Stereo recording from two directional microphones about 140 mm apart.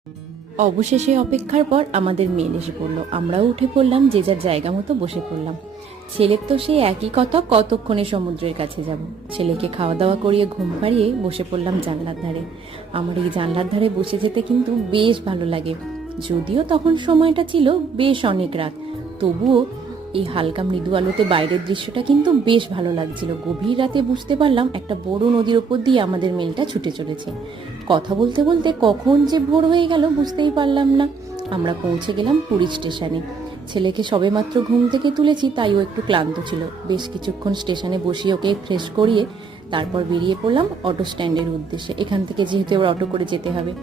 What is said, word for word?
অবশেষে অপেক্ষার পর আমাদের মেল এসে পড়লো। আমরাও উঠে পড়লাম, যে যার জায়গা মতো বসে পড়লাম। ছেলের তো সেই একই কথা, কতক্ষণে সমুদ্রের কাছে যাব। ছেলেকে খাওয়া দাওয়া করিয়ে ঘুম পাড়িয়ে বসে পড়লাম জানলার ধারে। আমার এই জানলার ধারে বসে যেতে কিন্তু বেশ ভালো লাগে, যদিও তখন সময়টা ছিল বেশ অনেক রাত, তবুও এই হালকা মৃদু আলোতে বাইরের দৃশ্যটা কিন্তু বেশ ভালো লাগছিল। গভীর রাতে বুঝতে পারলাম একটা বড় নদীর ওপর দিয়ে আমাদের মেলটা ছুটে চলেছে। কথা বলতে বলতে কখন যে ভোর হয়ে গেল বুঝতেই পারলাম না। আমরা পৌঁছে গেলাম পুরী স্টেশনে। ছেলেকে সবেমাত্র ঘুম থেকে তুলেছি, তাই ও একটু ক্লান্ত ছিল। বেশ কিছুক্ষণ স্টেশনে বসিয়ে ওকে ফ্রেশ করিয়ে তারপর বেরিয়ে পড়লাম অটো স্ট্যান্ডের উদ্দেশ্যে। এখান থেকে যেহেতু এবার অটো করে যেতে হবে।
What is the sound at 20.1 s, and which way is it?
Speech, 40° right (ahead or behind).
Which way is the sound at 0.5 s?
60° right (ahead or behind).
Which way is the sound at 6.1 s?
45° right (ahead or behind).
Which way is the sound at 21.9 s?
35° right (ahead or behind).